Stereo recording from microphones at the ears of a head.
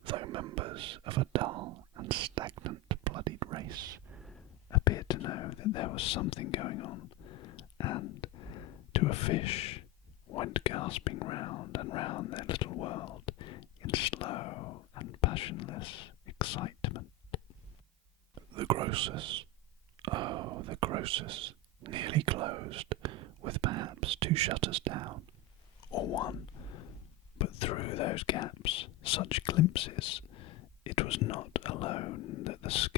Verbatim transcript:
though members of a dull and stagnant-blooded race appeared to know that there was something going on, and to a fish went gasping round and round their little world in slow and passionless excitement. The grocers, oh, the grocers, nearly closed, with perhaps two shutters down, or one, but through those gaps such glimpses, it was not alone that the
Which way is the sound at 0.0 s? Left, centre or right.
Right.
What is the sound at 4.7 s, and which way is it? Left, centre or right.
Whispering, left.